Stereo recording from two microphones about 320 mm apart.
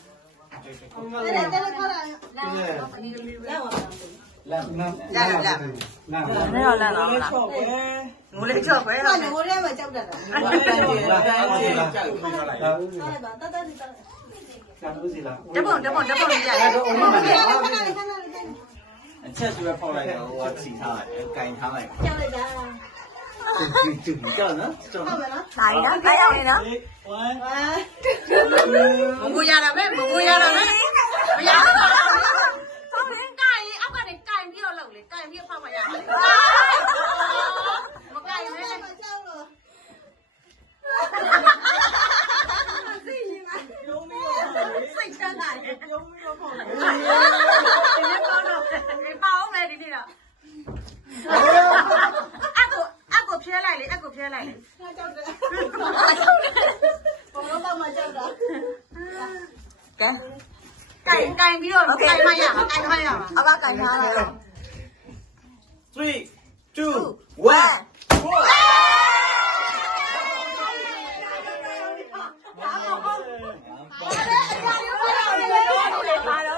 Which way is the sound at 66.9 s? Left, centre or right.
Centre.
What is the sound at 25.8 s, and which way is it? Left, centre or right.
Speech, centre.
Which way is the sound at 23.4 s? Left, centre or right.
Centre.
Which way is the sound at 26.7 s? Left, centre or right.
Right.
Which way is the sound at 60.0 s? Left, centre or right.
Centre.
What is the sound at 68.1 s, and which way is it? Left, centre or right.
Screaming, centre.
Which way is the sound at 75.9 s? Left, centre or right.
Centre.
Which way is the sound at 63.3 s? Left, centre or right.
Centre.